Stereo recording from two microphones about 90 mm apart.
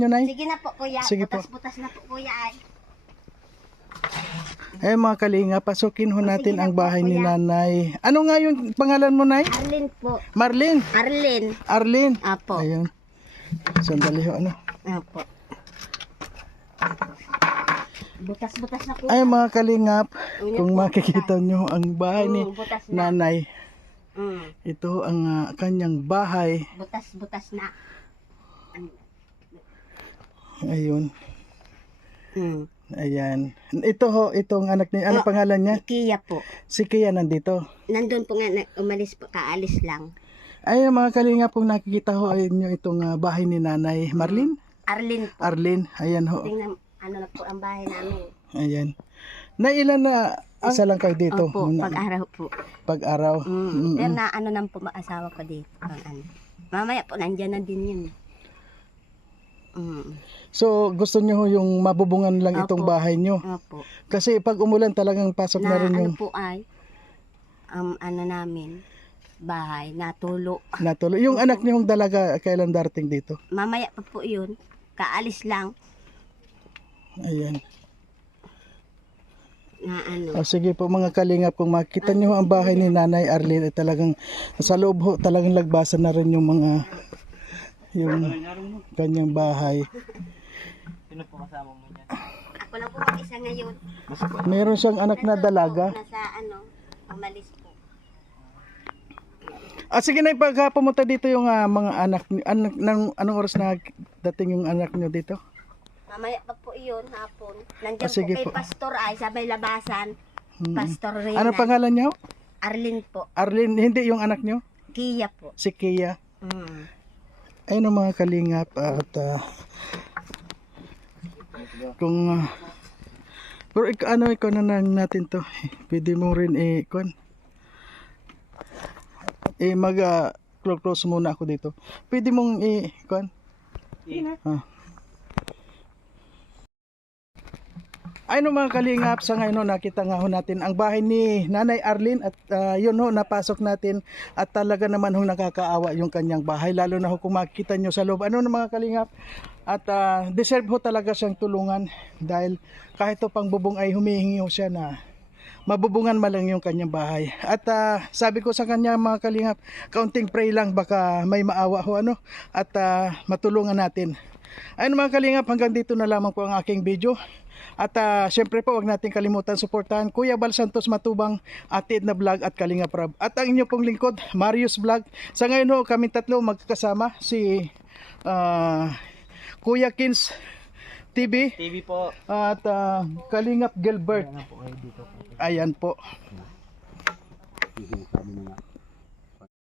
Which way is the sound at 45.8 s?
45° right (ahead or behind).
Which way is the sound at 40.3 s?
55° right (ahead or behind).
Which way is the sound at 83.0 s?
70° right (ahead or behind).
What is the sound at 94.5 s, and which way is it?
Speech, 70° right (ahead or behind).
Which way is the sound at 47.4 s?
65° right (ahead or behind).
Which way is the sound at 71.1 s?
55° right (ahead or behind).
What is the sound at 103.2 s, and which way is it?
A man's voice, 20° right (ahead or behind).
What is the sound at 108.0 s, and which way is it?
A man's voice, 25° right (ahead or behind).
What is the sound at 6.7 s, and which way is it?
Speech, 55° right (ahead or behind).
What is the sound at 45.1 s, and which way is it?
Speech, 35° right (ahead or behind).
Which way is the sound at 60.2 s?
65° right (ahead or behind).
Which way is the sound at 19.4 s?
40° right (ahead or behind).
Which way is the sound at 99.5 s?
55° right (ahead or behind).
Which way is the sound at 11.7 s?
80° right.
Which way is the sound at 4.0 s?
80° left.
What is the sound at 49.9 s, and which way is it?
Speech, 85° right.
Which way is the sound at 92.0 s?
40° right (ahead or behind).